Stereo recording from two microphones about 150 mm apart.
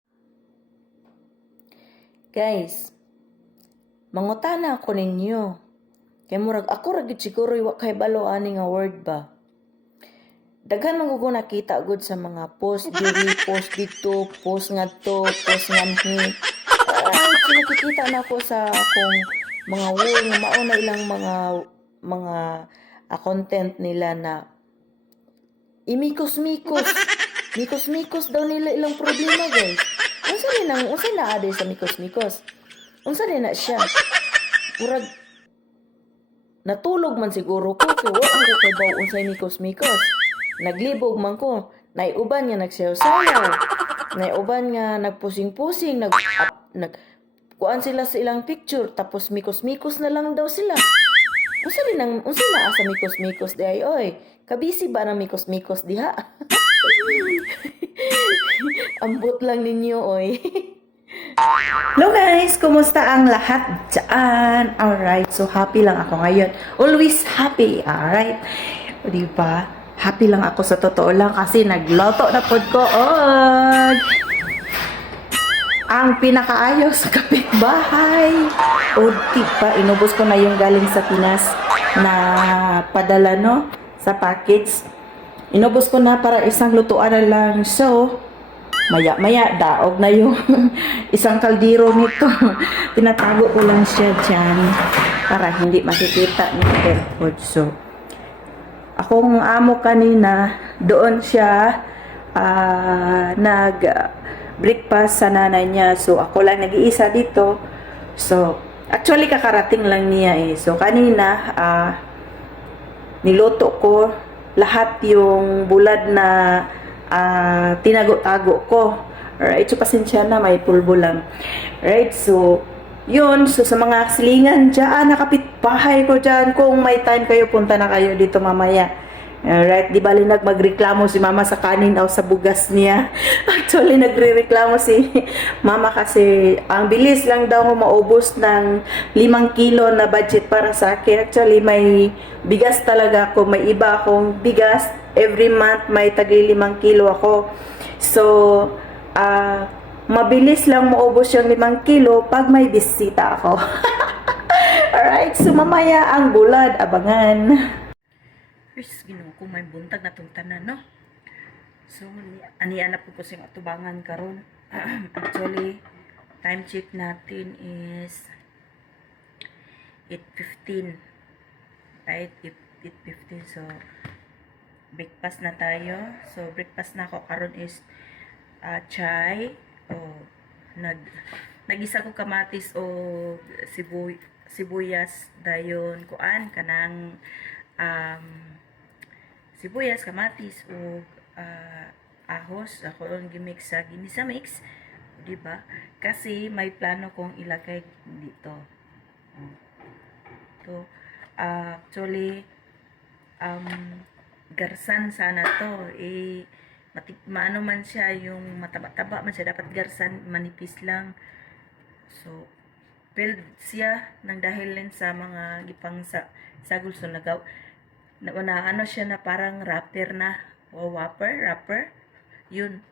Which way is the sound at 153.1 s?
25° right (ahead or behind).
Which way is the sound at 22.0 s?
15° right (ahead or behind).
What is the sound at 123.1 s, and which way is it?
A woman's voice, 25° right (ahead or behind).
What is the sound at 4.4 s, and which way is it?
A woman's voice, 15° right (ahead or behind).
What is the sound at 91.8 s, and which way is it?
Speech, centre (ahead or behind).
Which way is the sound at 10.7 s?
15° right (ahead or behind).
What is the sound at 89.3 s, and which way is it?
A woman's voice, 25° right (ahead or behind).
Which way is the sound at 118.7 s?
Centre (ahead or behind).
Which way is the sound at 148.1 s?
25° right (ahead or behind).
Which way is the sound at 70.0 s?
15° right (ahead or behind).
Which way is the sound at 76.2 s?
25° right (ahead or behind).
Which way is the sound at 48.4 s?
10° right (ahead or behind).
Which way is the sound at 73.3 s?
15° right (ahead or behind).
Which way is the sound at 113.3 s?
20° right (ahead or behind).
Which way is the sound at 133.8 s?
30° right (ahead or behind).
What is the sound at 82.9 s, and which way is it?
A woman's voice, 30° right (ahead or behind).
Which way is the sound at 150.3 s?
25° right (ahead or behind).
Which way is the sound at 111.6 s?
25° right (ahead or behind).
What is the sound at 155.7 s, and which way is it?
Speech, 25° right (ahead or behind).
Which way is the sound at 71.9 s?
Centre (ahead or behind).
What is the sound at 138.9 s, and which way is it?
Speech, 25° right (ahead or behind).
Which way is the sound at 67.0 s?
20° right (ahead or behind).